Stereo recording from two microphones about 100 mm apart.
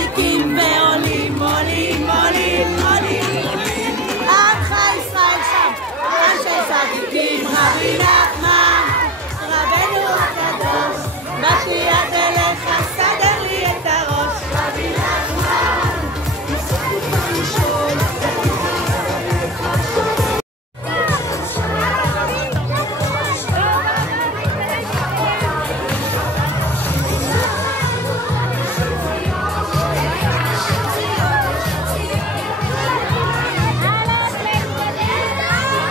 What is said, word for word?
עולים ועולים, עולים, עולים, עולים, עולים. עמך ישראל שם, אנשי צדיקים רבי נחמן, רבנו הקדוש, באתי יד אליך, סדר לי את הראש. רבי נחמן, ניסות בראשון,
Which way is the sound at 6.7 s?
55° right (ahead or behind).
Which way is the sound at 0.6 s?
80° right.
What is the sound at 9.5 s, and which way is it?
Chatter, 75° right (ahead or behind).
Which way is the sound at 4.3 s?
45° right (ahead or behind).